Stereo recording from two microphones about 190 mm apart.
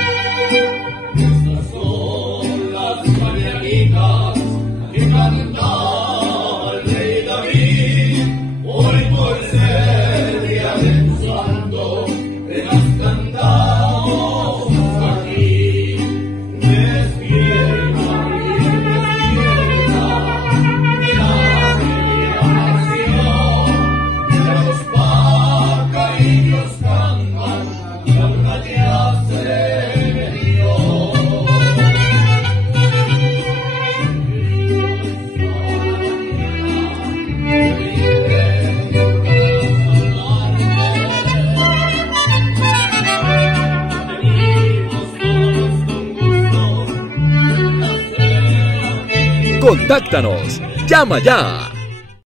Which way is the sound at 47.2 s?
20° left (ahead or behind).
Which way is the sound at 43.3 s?
Centre (ahead or behind).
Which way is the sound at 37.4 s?
40° right (ahead or behind).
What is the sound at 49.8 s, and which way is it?
Speech, centre (ahead or behind).